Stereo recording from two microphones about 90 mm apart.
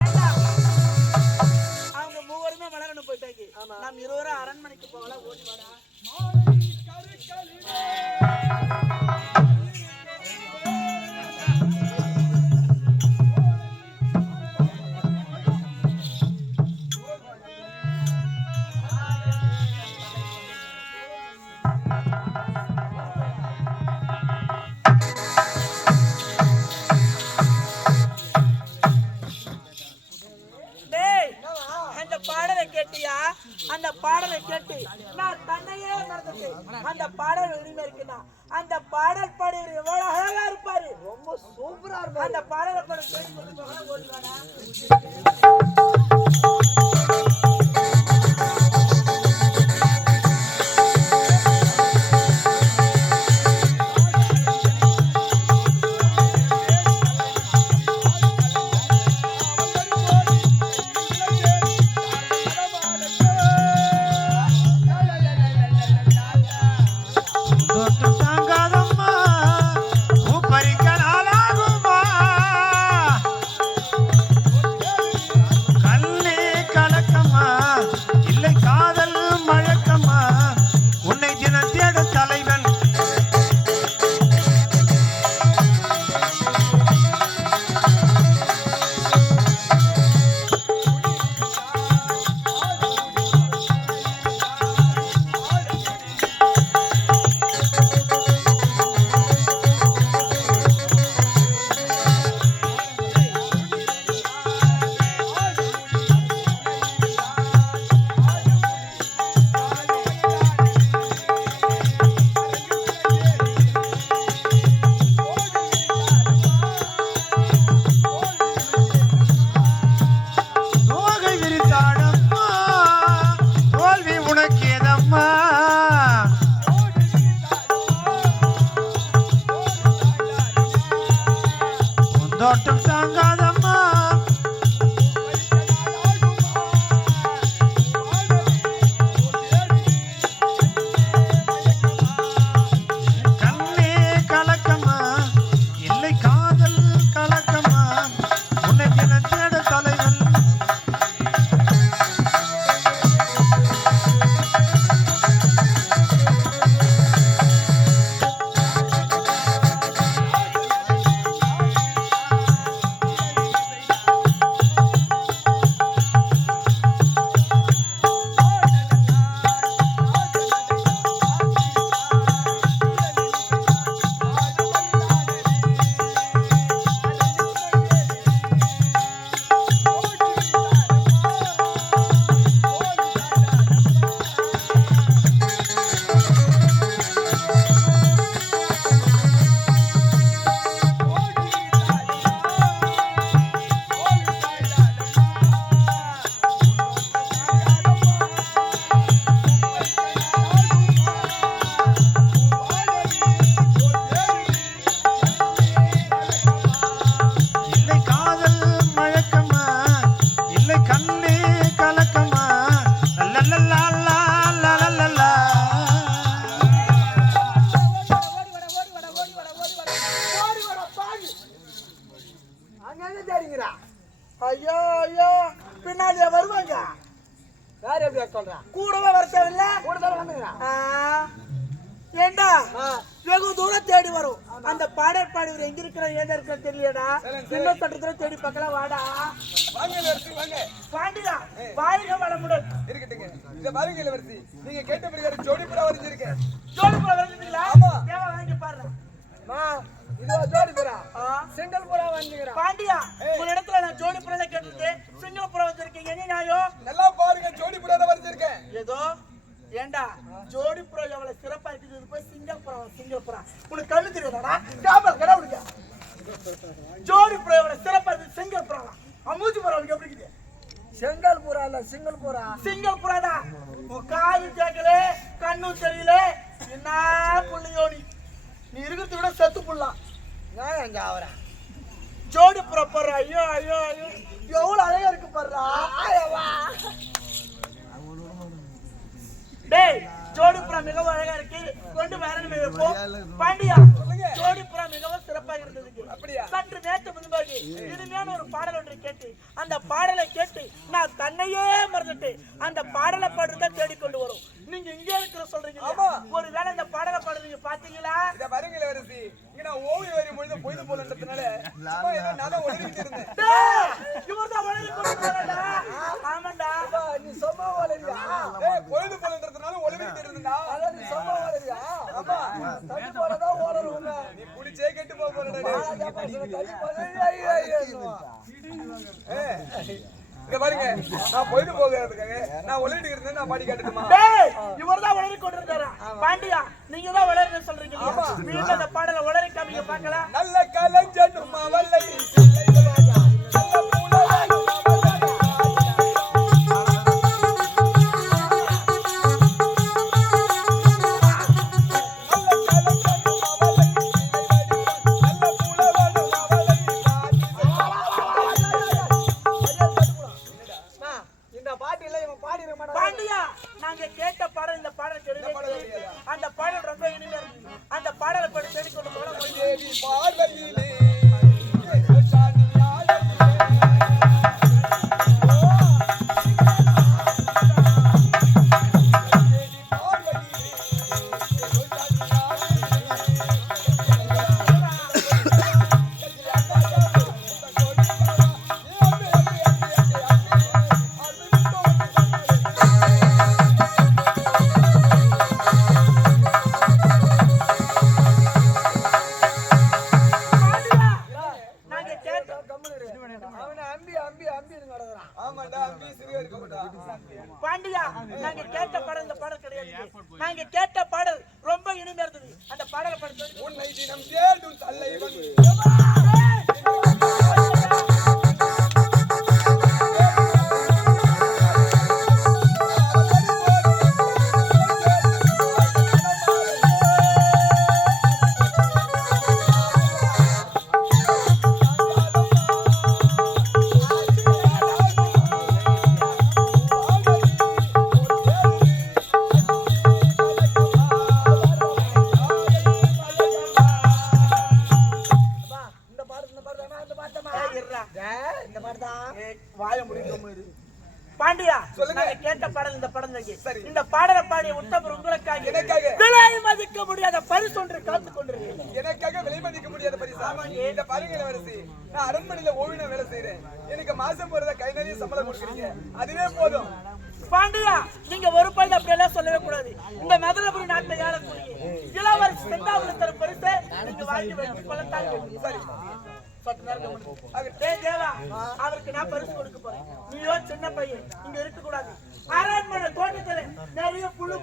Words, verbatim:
அவங்க மூவருமே மலரணும் போயிட்டாங்க. நாம் இருவரும் அரண்மனைக்கு போகலாம். ஓடி வாடா. அந்த பாடலை கேட்டு நான் தன்னையே மறந்துட்டேன். அந்த பாடல் இனிமே இருக்குன்னா அந்த பாடல் பாடுறது எவ்வளவு அழகா இருப்பாரு, ரொம்ப சூப்பரா இருப்பாரு. அந்த பாடலை கூட கேட்டு கொண்டு போகலாம். ஓடுவாடா. தோட்டம் தாங்காதம்மா கண்ணே கலக்கம்மா, இல்லை காதல் கலக்கம்மா, உன்னை தினம் தேட தலைவன். ஐயோ ஐயோ பின்னாடியே வருவாங்க. வேற எப்படி சொல்றான்? கூடவே வரத்தேவையில்ல, கூட தான் வந்துக்கிறான். ஏண்டா வெகு தூரம் தேடி வரும். அந்த பாடல் பாடுவர் எங்க இருக்கிற ஏதா இருக்கிற தெரியலடா. இன்னும் தட்டத்துல தேடி பார்க்கலாம். வாடா பாண்டியா, வாழ்க வளமுடன் இருக்கட்டுங்க. இந்த பாருங்க இளவரசி, நீங்க கேட்டபடி ஜோடிபுரா வரைஞ்சிருக்கேன். ஜோடிபுரா வரைஞ்சிருக்கீங்களா? ஆமா. தேவ வாங்கி பாருங்க. மா இது ஜோடிபுரா சிங்கல்புரா வரைஞ்சிருக்கேன். பாண்டியா, ஒரு இடத்துல நான் ஜோடிபுரா கேட்டுட்டு சிங்கல்புரா வச்சிருக்கீங்க. என்ன நியாயம்? நல்லா பாருங்க, ஜோடிபுரா வரைஞ்சிருக்கேன். ஏதோ ஏண்டா ஜோடிபுரா எவ்வளவு சிறப்பா இருக்குது சிங்கப்பூரா சிங்கப்பூரா உனக்கு கண்ணு தெரியாதாடா? காபல் கடை விடுங்க. ஜோடி புறாவோட சிறப்பு சிங்கப்பூரா. அமூஜி புறா உனக்கு எப்படி இருக்குது? செங்கல் புறா இல்ல சிங்கல் புறா. சிங்கல் புறாடா. உன் காது கேட்கல, கண்ணு தெரியல, என்ன புள்ளையோடி நீ இருக்கிறத விட செத்து புள்ளலாம். நான் எங்க ஆவறேன்? ஜோடி புறா போடுற. ஐயோ ஐயோ ஐயோ எவ்வளவு அழகா இருக்கு பாருடா. டேய் ஜோடி புறா மிகவும் அழகா இருக்கு. கொண்டு வேறன்னு வைப்போம். பாண்டியா ஜோடி புறா மிகவும் சிறப்பாக இருந்தது. அப்படியா? சற்று நேற்று முன்பாக இனிமையான ஒரு பாடல் ஒன்றை கேட்டு அந்த பாடலை கேட்டு நான் தன்னையே மறந்துட்டு அந்த பாடலை பாடுறத தேடிக்கொண்டு வரும். நீங்க இங்கே இருக்கிற சொல்றீங்க. ஒரு வேளை இந்த பாடலை பாடுறீங்க பாத்தீங்களா? இத வருங்கள வரசி இங்க ஓவி வரி மொழித பொய்து போலன்றதுனால சும்மா ஏதோ நான் ஒளிக்கிட்டு இருந்தேன். டேய் இவர்தான் ஒளிக்கிட்டு போறாடா. ஆமாடா நீ சும்மா ஒளியா? ஏய் பொய்து போலன்றதுனால ஒளிக்கிட்டு இருந்தடா. அத நீ சும்மா ஒளியா? ஆமா தண்ணி போறதா ஓடுறவங்க நீ புடிச்சே கெட்டு போக போறடா. டேய் தண்ணி போறே ஐயோ ஐயோ. ஏய் இங்க பாருங்க நான் போயிட்டு போகிறதுக்காக நான் ஒளிக்கிட்டு இருந்தேன். நான் பாடி காட்டட்டுமா? டேய் இவர்தான் ஒளிரி கொண்டிருந்தாரா? பாண்டியா நீங்க தான் ஒளிரி சொல்றீங்க. மீண்டும் அந்த பாடலை ஒளிரி காமிங்க பார்க்கலாம். நல்ல கலஞ்சனும் அவளை பாண்டியா நாங்க கேட்ட பாடல் இந்த பாடல் கிடையாது. நாங்க கேட்ட பாடல் ரொம்ப இனிமையா இருந்தது. அந்த பாடலை படிச்சு உன்னை தினம் தேடும் தலைவன் பாண்டியா சொல்லுங்க. கேட்ட பாடல் இந்த படம் தான். இந்த பாடலை பாடிய உத்தமர் உங்களுக்காக எனக்காக விலை மதிக்க முடியாத பரிசு ஒன்று காத்து கொண்டிருக்கிறேன். எனக்காக விலை மதிக்க முடியாத பரிசு. இந்த பாருங்க வரசி நான் அரண்மனையில ஓவின வேலை செய்யறேன். எனக்கு மாசம் போறத கை நிறைய சம்பளம் கொடுக்குறீங்க. அதுவே போதும். பாண்டியா நீங்க ஒரு பையன் அப்படி எல்லாம் சொல்லவே கூடாது. இந்த மதுரபுரி நாட்டை யாரக்கூடிய இளவரசி செந்தாவளி தரும் பரிசை நீங்க வாங்கி வைத்துக் கொள்ளத்தான். சரி அவருக்கு நான் பரிசு கொடுக்க போறேன். நீயோ சின்ன பையன் இங்க இருக்க கூடாது. அரண்மனை தோட்டத்துல நிறைய புழு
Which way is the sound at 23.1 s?
Centre (ahead or behind).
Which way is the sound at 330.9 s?
25° left (ahead or behind).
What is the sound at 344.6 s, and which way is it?
Music, 15° right (ahead or behind).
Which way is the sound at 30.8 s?
20° left (ahead or behind).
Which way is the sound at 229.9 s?
15° right (ahead or behind).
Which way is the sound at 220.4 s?
45° left (ahead or behind).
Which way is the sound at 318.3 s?
5° right (ahead or behind).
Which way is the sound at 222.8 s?
15° right (ahead or behind).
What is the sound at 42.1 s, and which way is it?
Speech, 30° right (ahead or behind).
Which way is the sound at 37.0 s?
30° right (ahead or behind).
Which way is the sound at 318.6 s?
30° right (ahead or behind).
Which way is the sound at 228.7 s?
35° left (ahead or behind).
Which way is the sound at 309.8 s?
35° right (ahead or behind).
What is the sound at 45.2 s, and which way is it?
Music, centre (ahead or behind).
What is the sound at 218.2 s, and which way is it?
Music, 35° left (ahead or behind).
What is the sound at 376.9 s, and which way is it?
Music, 15° right (ahead or behind).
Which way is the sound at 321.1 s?
25° left (ahead or behind).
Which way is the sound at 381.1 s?
10° right (ahead or behind).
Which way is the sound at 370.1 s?
50° right (ahead or behind).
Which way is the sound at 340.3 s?
25° right (ahead or behind).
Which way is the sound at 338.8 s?
20° left (ahead or behind).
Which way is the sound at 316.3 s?
15° left (ahead or behind).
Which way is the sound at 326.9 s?
5° right (ahead or behind).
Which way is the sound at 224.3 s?
35° left (ahead or behind).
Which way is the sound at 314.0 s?
15° left (ahead or behind).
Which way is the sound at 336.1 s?
15° left (ahead or behind).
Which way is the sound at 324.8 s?
30° right (ahead or behind).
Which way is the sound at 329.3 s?
30° right (ahead or behind).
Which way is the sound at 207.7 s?
5° right (ahead or behind).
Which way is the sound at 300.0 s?
20° left (ahead or behind).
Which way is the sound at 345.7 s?
15° right (ahead or behind).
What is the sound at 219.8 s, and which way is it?
Music, 5° right (ahead or behind).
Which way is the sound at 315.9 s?
Centre (ahead or behind).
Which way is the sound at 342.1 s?
5° left (ahead or behind).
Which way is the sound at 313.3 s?
20° left (ahead or behind).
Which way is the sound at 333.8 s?
20° left (ahead or behind).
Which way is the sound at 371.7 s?
5° left (ahead or behind).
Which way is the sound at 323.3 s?
5° right (ahead or behind).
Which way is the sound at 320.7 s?
10° right (ahead or behind).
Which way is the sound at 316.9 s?
10° right (ahead or behind).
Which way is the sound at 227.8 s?
15° right (ahead or behind).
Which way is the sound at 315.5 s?
20° left (ahead or behind).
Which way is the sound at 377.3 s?
Centre (ahead or behind).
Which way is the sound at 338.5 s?
35° left (ahead or behind).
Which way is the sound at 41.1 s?
10° left (ahead or behind).